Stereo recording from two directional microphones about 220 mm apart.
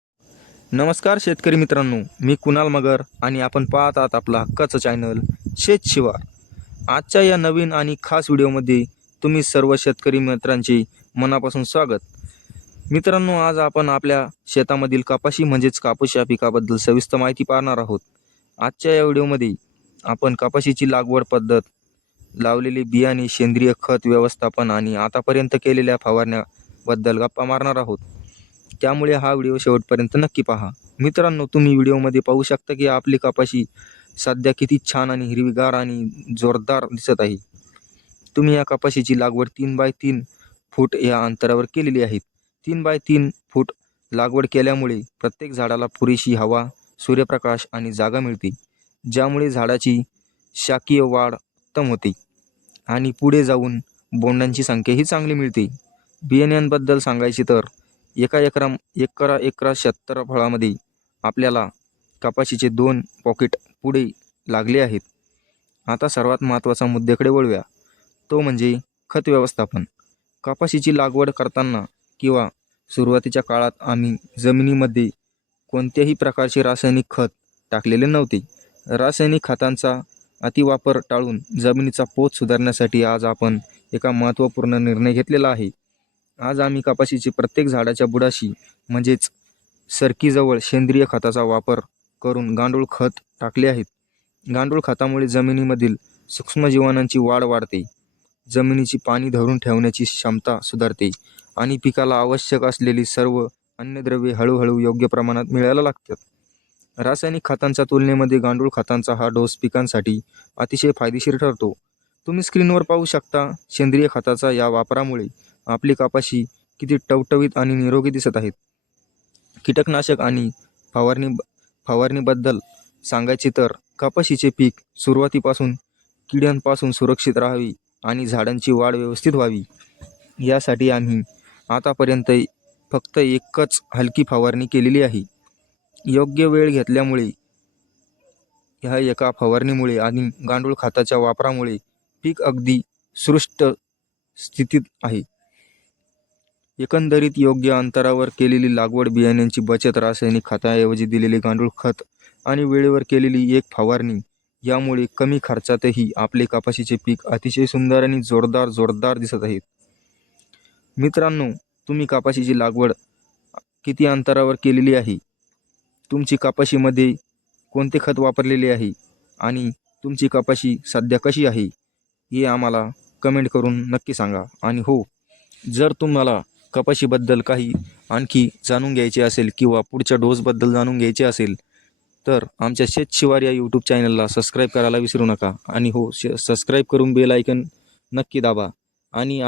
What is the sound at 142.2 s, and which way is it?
Speech, 40° left (ahead or behind).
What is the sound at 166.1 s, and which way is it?
Speech, 35° left (ahead or behind).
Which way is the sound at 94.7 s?
35° left (ahead or behind).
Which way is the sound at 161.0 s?
35° left (ahead or behind).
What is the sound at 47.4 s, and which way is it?
Speech, 40° left (ahead or behind).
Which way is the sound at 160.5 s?
35° left (ahead or behind).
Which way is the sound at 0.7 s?
35° left (ahead or behind).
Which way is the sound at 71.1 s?
35° left (ahead or behind).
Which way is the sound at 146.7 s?
35° left (ahead or behind).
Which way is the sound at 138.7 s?
40° left (ahead or behind).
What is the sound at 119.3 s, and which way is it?
A man's voice, 30° left (ahead or behind).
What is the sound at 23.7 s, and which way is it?
Speech, 40° left (ahead or behind).